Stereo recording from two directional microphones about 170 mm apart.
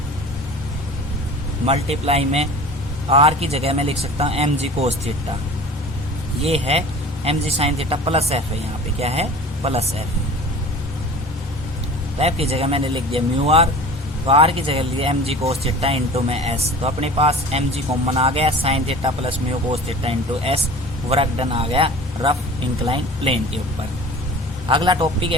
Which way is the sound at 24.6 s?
25° right (ahead or behind).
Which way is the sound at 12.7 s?
35° right (ahead or behind).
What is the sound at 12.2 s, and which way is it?
Speech, 35° right (ahead or behind).